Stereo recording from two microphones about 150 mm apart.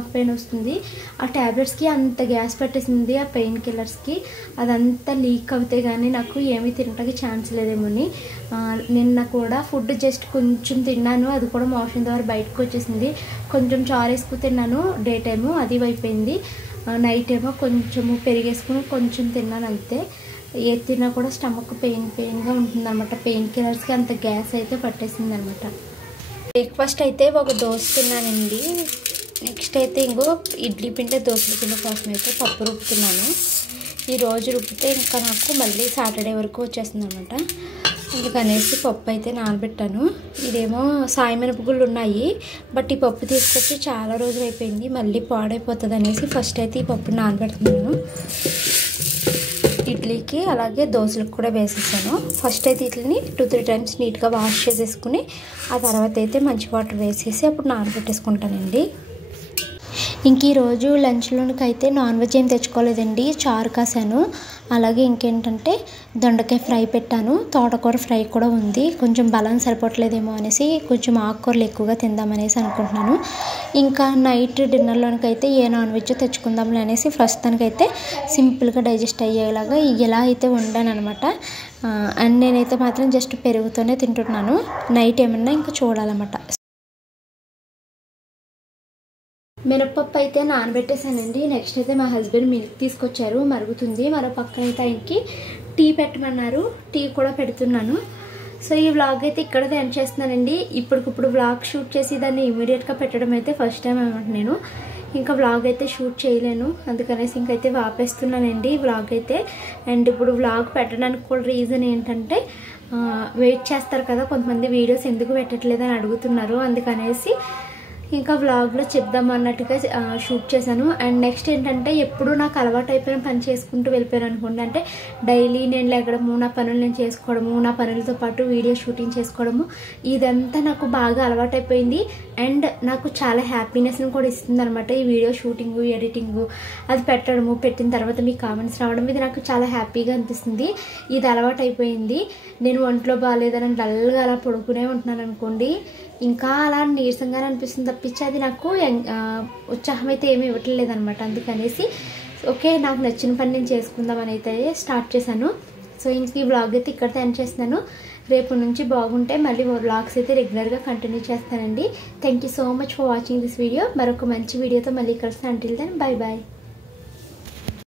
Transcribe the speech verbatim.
Pain వస్తుంది. ఆ ట్యాబ్లెట్స్కి అంత గ్యాస్ పట్టేసింది, ఆ పెయిన్ కిల్లర్స్కి అదంతా లీక్ అవుతే కానీ నాకు ఏమీ తినడానికి ఛాన్స్ లేదేమోని. నిన్న కూడా ఫుడ్ జస్ట్ కొంచెం తిన్నాను, అది కూడా మోషన్ ద్వారా బయటకు వచ్చేసింది. కొంచెం చారు వేసుకుని తిన్నాను డే టైము, అది అయిపోయింది. నైట్ ఏమో కొంచెము పెరిగేసుకుని కొంచెం తిన్నాను అంతే. ఏ తిన్నా కూడా స్టమక్ పెయిన్ పెయిన్గా ఉంటుందన్నమాట. పెయిన్ కిల్లర్స్కి అంత గ్యాస్ అయితే పట్టేసింది అనమాట. బ్రేక్ఫాస్ట్ అయితే ఒక దోశ తిన్నానండి. నెక్స్ట్ అయితే ఇంకో ఇడ్లీ పిండి దోశల పిండి కోసం అయితే పప్పు రుబ్బుతున్నాను. ఈరోజు రుబ్బితే ఇంకా నాకు మళ్ళీ సాటర్డే వరకు వచ్చేస్తుంది అనమాట. అందుకనేసి పప్పు అయితే నానబెట్టాను. ఇదేమో సాయి మినపగుళ్ళు ఉన్నాయి, బట్ ఈ పప్పు తీసుకొచ్చి చాలా రోజులు అయిపోయింది, మళ్ళీ పాడైపోతుంది అనేసి ఫస్ట్ అయితే ఈ పప్పు నానబెడుతున్నాను. ఇడ్లీకి అలాగే దోశలకు కూడా వేసేసాను. ఫస్ట్ అయితే ఇట్లని టూ త్రీ టైమ్స్ నీట్గా వాష్ చేసేసుకుని ఆ తర్వాత అయితే మంచి వాటర్ వేసేసి అప్పుడు నానబెట్టేసుకుంటానండి. ఇంక ఈరోజు లంచ్లోనికి అయితే నాన్ వెజ్ ఏం తెచ్చుకోలేదండి, చారు కాసాను. అలాగే ఇంకేంటంటే దొండకాయ ఫ్రై పెట్టాను, తోటకూర ఫ్రై కూడా ఉంది. కొంచెం బలం సరిపోవట్లేదేమో అనేసి కొంచెం ఆకుకూరలు ఎక్కువగా తిందామనేసి అనుకుంటున్నాను. ఇంకా నైట్ డిన్నర్లోనికి అయితే ఏ నాన్ వెజ్ తెచ్చుకుందాంలే అనేసి ప్రస్తుతానికైతే సింపుల్గా డైజెస్ట్ అయ్యేలాగా ఇలా అయితే వండాను అనమాట. అండ్ నేనైతే మాత్రం జస్ట్ పెరుగుతోనే తింటున్నాను. నైట్ ఏమన్నా ఇంకా చూడాలన్నమాట. మినప్పప్పు అయితే నానబెట్టేసానండి. నెక్స్ట్ అయితే మా హస్బెండ్ మిల్క్ తీసుకొచ్చారు, మరుగుతుంది. మరో పక్కన అయితే ఆయనకి టీ పెట్టమన్నారు, టీ కూడా పెడుతున్నాను. సో ఈ వ్లాగ్ అయితే ఇక్కడైతే ఎండ్ చేస్తున్నానండి. ఇప్పటికిప్పుడు వ్లాగ్ షూట్ చేసి దాన్ని ఇమీడియట్గా పెట్టడం అయితే ఫస్ట్ టైం అనమాట. నేను ఇంకా వ్లాగ్ అయితే షూట్ చేయలేను, అందుకనేసి ఇంకైతే వాపేస్తున్నానండి వ్లాగ్ అయితే. అండ్ ఇప్పుడు వ్లాగ్ పెట్టడానికి కూడా రీజన్ ఏంటంటే వెయిట్ చేస్తారు కదా కొంతమంది, వీడియోస్ ఎందుకు పెట్టట్లేదని అడుగుతున్నారు. అందుకనేసి ఇంకా వ్లాగ్లో చెప్దాం అన్నట్టుగా షూట్ చేశాను. అండ్ నెక్స్ట్ ఏంటంటే ఎప్పుడు నాకు అలవాటు అయిపోయిన పని చేసుకుంటూ వెళ్ళిపోయాను అనుకోండి. అంటే డైలీ నేను లేగడము, నా పనులు నేను చేసుకోవడము, నా పనులతో పాటు వీడియో షూటింగ్ చేసుకోవడము, ఇదంతా నాకు బాగా అలవాటు అయిపోయింది. అండ్ నాకు చాలా హ్యాపీనెస్ని కూడా ఇస్తుంది అనమాట ఈ వీడియో షూటింగు, ఎడిటింగు, అది పెట్టడము, పెట్టిన తర్వాత మీ కామెంట్స్ రావడం, ఇది నాకు చాలా హ్యాపీగా అనిపిస్తుంది. ఇది అలవాటు అయిపోయింది. నేను ఒంట్లో బాగాలేదని డల్గా అలా పడుకునే ఉంటున్నాను అనుకోండి, ఇంకా అలా నీరసంగానే అనిపిస్తుంది తప్పించి అది నాకు ఉత్సాహం అయితే ఏమీ ఇవ్వట్లేదు అనమాట. అందుకనేసి ఓకే నాకు నచ్చిన పని నేను చేసుకుందామని అయితే స్టార్ట్ చేశాను. సో ఇంక ఈ వ్లాగ్ అయితే ఇక్కడితో ఎండ్ చేస్తున్నాను. రేపు నుంచి బాగుంటే మళ్ళీ వ్లాగ్స్ అయితే రెగ్యులర్గా కంటిన్యూ చేస్తానండి. Thank you so much for watching this video. మరొక మంచి వీడియోతో మళ్ళీ కలుస్తాను. Until then bye bye.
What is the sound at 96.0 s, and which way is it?
A woman's voice, 55° left (ahead or behind).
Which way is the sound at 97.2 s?
15° left (ahead or behind).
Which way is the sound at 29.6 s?
5° right (ahead or behind).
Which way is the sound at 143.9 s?
20° left (ahead or behind).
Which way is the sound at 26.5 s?
5° right (ahead or behind).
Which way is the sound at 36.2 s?
Centre (ahead or behind).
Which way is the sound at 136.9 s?
15° left (ahead or behind).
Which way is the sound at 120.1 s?
15° left (ahead or behind).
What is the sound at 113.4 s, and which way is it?
A woman's voice, 10° left (ahead or behind).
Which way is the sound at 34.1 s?
Centre (ahead or behind).